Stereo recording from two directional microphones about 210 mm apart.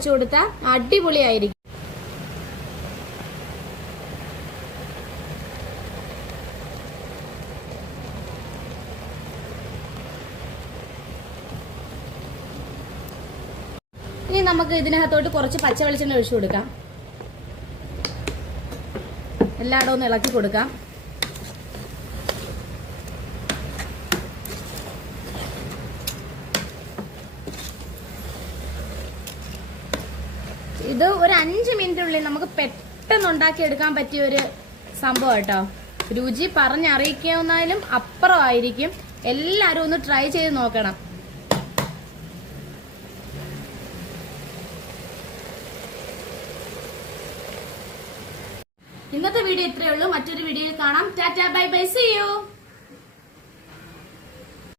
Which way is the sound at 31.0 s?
15° right (ahead or behind).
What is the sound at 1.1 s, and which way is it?
A woman's voice, 45° right (ahead or behind).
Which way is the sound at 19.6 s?
15° right (ahead or behind).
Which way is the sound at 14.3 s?
20° right (ahead or behind).